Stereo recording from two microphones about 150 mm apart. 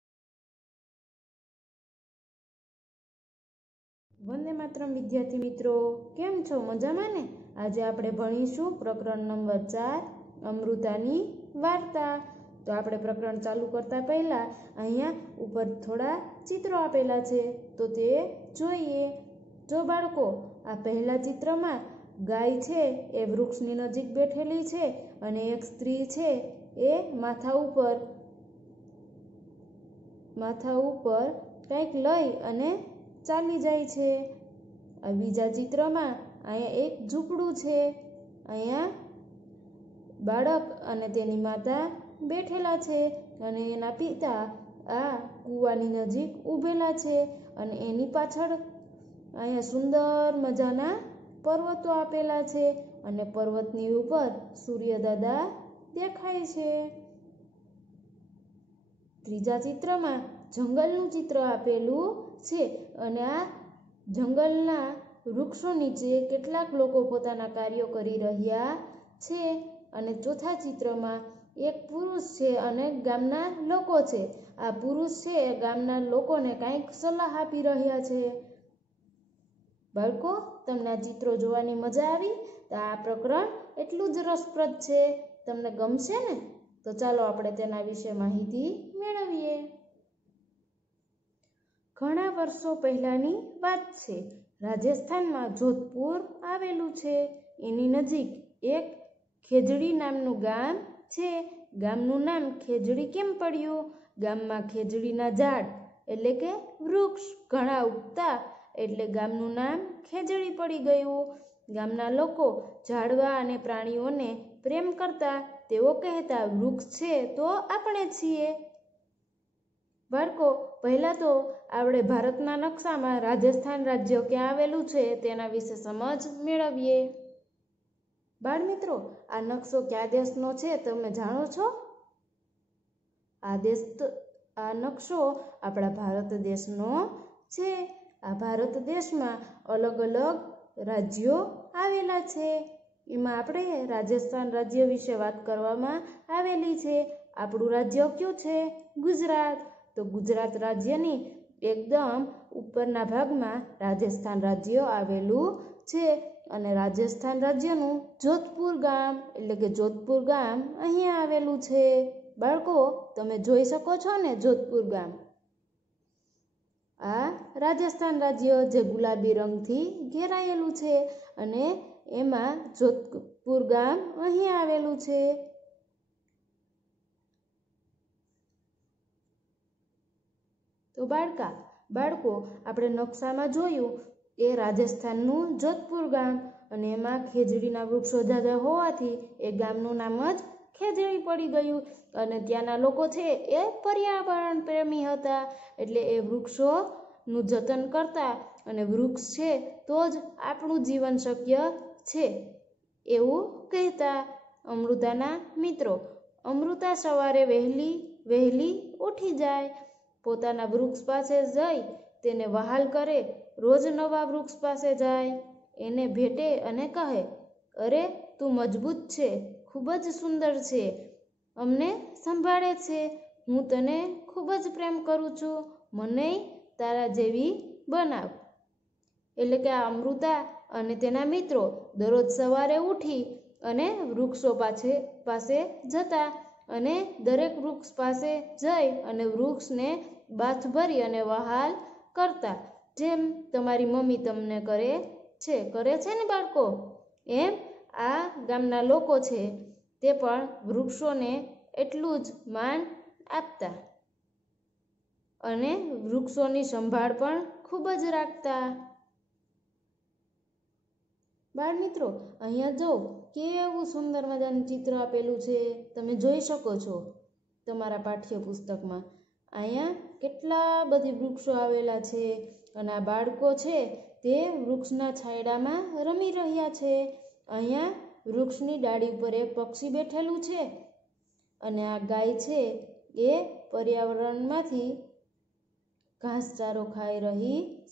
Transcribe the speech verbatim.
વંદે માતરમ વિદ્યાર્થી મિત્રો, કેમ છો? મજામાં ને? આજે આપણે ભણીશું પ્રકરણ નંબર ચાર અમૃતાની વાર્તા। તો આપણે પ્રકરણ ચાલુ કરતા પહેલા અહીંયા ઉપર થોડા ચિત્રો આપેલા છે, તો તે જોઈએ। જો બાળકો, આ પહેલા ચિત્રમાં ગાય છે એ વૃક્ષની નજીક બેઠેલી છે અને એક સ્ત્રી છે એ માથા ઉપર માથા ઉપર કંઈક લઈ અને ચાલી જાય છે। આ બીજા ચિત્રમાં અહીંયા એક ઝૂંપડું છે, અહીંયા બાળક અને તેની માતા બેઠેલા છે અને એના પિતા આ કૂવાની નજીક ઊભેલા છે અને એની પાછળ અહીંયા સુંદર મજાના પર્વતો આપેલા છે અને પર્વતની ઉપર સૂર્યદાદા દેખાય છે। ત્રીજા ચિત્રમાં જંગલનું ચિત્ર આપેલું છે અને આ જંગલના વૃક્ષો નીચે કેટલાક લોકો પોતાના કાર્યો કરી રહ્યા છે। અને ચોથા ચિત્રમાં એક પુરુષ છે અને ગામના લોકો છે। આ પુરુષ છે એ ગામના લોકોને કંઈક સલાહ આપી રહ્યા છે। બાળકો, તમને આ ચિત્રો જોવાની મજા આવી? તો આ પ્રકરણ એટલું જ રસપ્રદ છે, તમને ગમશે ને? તો ચાલો આપણે તેના વિશે માહિતી મેળવીએ। ઘણા વર્ષો પહેલાની વાત છે। રાજસ્થાનમાં જોધપુર આવેલું છે, એની નજીક એક ખેજડી નામનું ગામ છે। ગામનું નામ ખેજડી કેમ પડ્યું? ગામમાં ખેજડીના ઝાડ એટલે કે વૃક્ષ ઘણા ઉગતા, એટલે ગામનું નામ ખેજડી પડી ગયું। ગામના લોકો ઝાડવા અને પ્રાણીઓને પ્રેમ કરતા, તેઓ કહેતા વૃક્ષ છે તો આપણે છીએ। બાળકો, પહેલાં તો આપણે ભારતના નકશામાં રાજસ્થાન રાજ્ય ક્યાં આવેલું છે તેના વિશે સમજ મેળવીએ। બાળ મિત્રો, આ નકશો કયા દેશનો છે તમે જાણો છો? આ દેશ આ નકશો આપણા ભારત દેશનો છે। આ ભારત દેશમાં અલગ અલગ રાજ્યો આવેલા છે। એમાં આપણે રાજસ્થાન રાજ્ય વિશે વાત કરવામાં આવેલી છે। આપણું રાજ્ય કયું છે? ગુજરાત। તો ગુજરાત રાજ્યની એકદમ ઉપરના ભાગમાં રાજસ્થાન રાજ્ય આવેલું છે અને રાજસ્થાન રાજ્યનું જોધપુર ગામ એટલે કે જોધપુર ગામ અહીંયા આવેલું છે। બાળકો, તમે જોઈ શકો છો ને જોધપુર ગામ? આ રાજસ્થાન રાજ્ય જે ગુલાબી રંગથી ઘેરાયેલું છે અને એમાં જોધપુર ગામ અહીં આવેલું છે। તો બાળકા બાળકો આપણે નકશામાં જોયું એ રાજસ્થાનનું જોધપુર ગામ અને એમાં ખેજડીના વૃક્ષો ઝાઝા હોવાથી એ ગામનું નામ જ ખેજડી પડી ગયું અને ત્યાંના લોકો છે એ પર્યાવરણ પ્રેમી હતા, એટલે એ વૃક્ષોનું જતન કરતા અને વૃક્ષ છે તો જ આપણું જીવન શક્ય છે એવું કહેતા। અમૃતાના મિત્રો, અમૃતા સવારે વહેલી વહેલી ઉઠી જાય, પોતાના વૃક્ષ પાસે જઈ તેને વહાલ કરે, રોજ નવા વૃક્ષ પાસે જાય, એને ભેટે અને કહે, અરે તું મજબૂત છે, ખૂબ જ સુંદર છે, અમને સંભાળે છે, હું તને ખૂબ જ પ્રેમ કરું છું, મને તારા જેવી બનાવ। એટલે કે આ અમૃતા અને તેના મિત્રો દરરોજ સવારે ઉઠી અને વૃક્ષો પાસે પાસે જતા અને દરેક વૃક્ષ પાસે જઈ અને વૃક્ષને બાથ ભરી અને વહાલ કરતા, જેમ તમારી મમ્મી તમને કરે છે કરે છે ને બાળકો? એમ આ ગામના લોકો છે તે પણ વૃક્ષોને એટલું જ માન આપતા અને વૃક્ષોની સંભાળ પણ ખૂબ જ રાખતા। બાળ મિત્રો, અહીંયા જો કેવું સુંદર મજાનું ચિત્ર આપેલું છે, તમે જોઈ શકો છો તમારા પાઠ્યપુસ્તકમાં। અહીંયા કેટલા બધી વૃક્ષો આવેલા છે અને આ બાળકો છે તે વૃક્ષના છાંયડામાં રમી રહ્યા છે। અહીંયા વૃક્ષની ડાળી ઉપર એક પક્ષી બેઠેલું છે અને આ ગાય છે એ પર્યાવરણમાંથી ઘાસચારો ખાઈ રહી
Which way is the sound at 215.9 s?
5° right (ahead or behind).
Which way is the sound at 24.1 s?
20° right (ahead or behind).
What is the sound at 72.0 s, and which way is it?
A woman's voice, 25° right (ahead or behind).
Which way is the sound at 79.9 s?
25° right (ahead or behind).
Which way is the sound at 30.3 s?
25° right (ahead or behind).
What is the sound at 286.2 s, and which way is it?
Speech, 30° right (ahead or behind).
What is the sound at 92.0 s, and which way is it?
A woman's voice, 15° right (ahead or behind).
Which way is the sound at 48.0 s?
25° right (ahead or behind).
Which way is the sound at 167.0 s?
20° right (ahead or behind).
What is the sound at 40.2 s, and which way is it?
A woman's voice, 25° right (ahead or behind).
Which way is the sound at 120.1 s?
10° right (ahead or behind).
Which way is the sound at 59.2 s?
25° right (ahead or behind).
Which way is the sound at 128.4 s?
15° right (ahead or behind).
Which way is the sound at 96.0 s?
15° right (ahead or behind).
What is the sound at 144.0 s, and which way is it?
A woman's voice, 15° right (ahead or behind).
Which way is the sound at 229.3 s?
5° right (ahead or behind).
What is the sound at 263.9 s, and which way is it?
A woman's voice, 30° right (ahead or behind).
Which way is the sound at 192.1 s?
10° right (ahead or behind).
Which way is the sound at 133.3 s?
15° right (ahead or behind).